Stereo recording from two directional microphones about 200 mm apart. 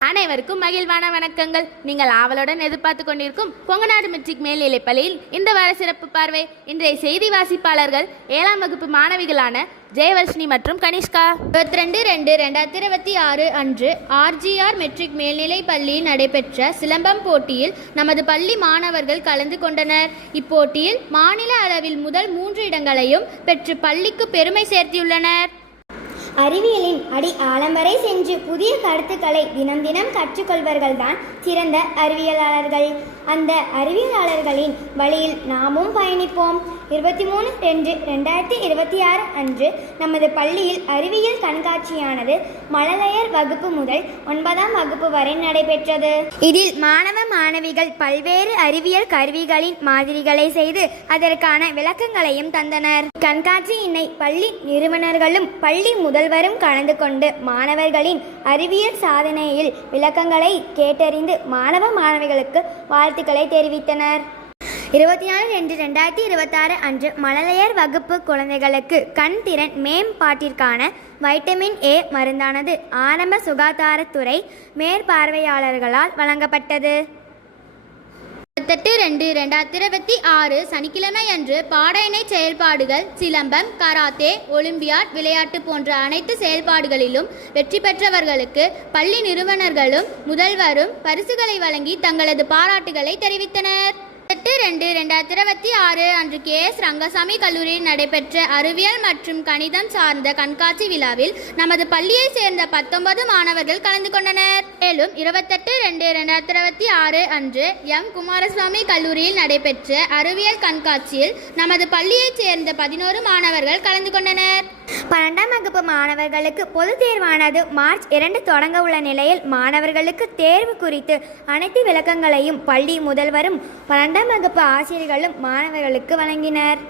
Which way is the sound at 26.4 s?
30° right (ahead or behind).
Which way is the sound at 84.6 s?
45° right (ahead or behind).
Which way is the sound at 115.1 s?
50° right (ahead or behind).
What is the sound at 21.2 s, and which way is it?
A woman's voice, 40° right (ahead or behind).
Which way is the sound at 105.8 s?
50° right (ahead or behind).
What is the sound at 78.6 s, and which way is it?
A woman's voice, 50° right (ahead or behind).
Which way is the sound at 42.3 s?
35° right (ahead or behind).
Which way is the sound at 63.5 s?
40° right (ahead or behind).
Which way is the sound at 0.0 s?
50° right (ahead or behind).